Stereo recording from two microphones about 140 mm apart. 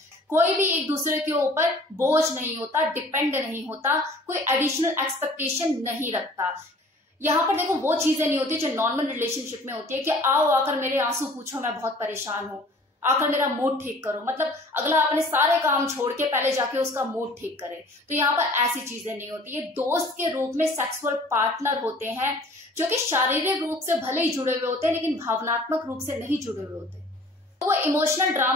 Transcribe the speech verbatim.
कोई भी एक दूसरे के ऊपर बोझ नहीं होता, डिपेंड नहीं होता, कोई एडिशनल एक्सपेक्टेशन नहीं रखता। यहाँ पर देखो वो चीजें नहीं होती जो नॉर्मल रिलेशनशिप में होती है कि आओ आकर मेरे आंसू पूछो, मैं बहुत परेशान हूँ, आकर मेरा मूड ठीक करो। मतलब अगला अपने सारे काम छोड़ के पहले जाके उसका मूड ठीक करे। तो यहाँ पर ऐसी चीजें नहीं होती। ये दोस्त के रूप में सेक्सुअल पार्टनर होते हैं जो कि शारीरिक रूप से भले ही जुड़े हुए होते हैं लेकिन भावनात्मक रूप से नहीं जुड़े हुए होते। तो वो इमोशनल ड्रामा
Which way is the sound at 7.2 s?
15° right (ahead or behind).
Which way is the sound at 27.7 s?
20° right (ahead or behind).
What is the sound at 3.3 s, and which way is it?
A woman's voice, 15° right (ahead or behind).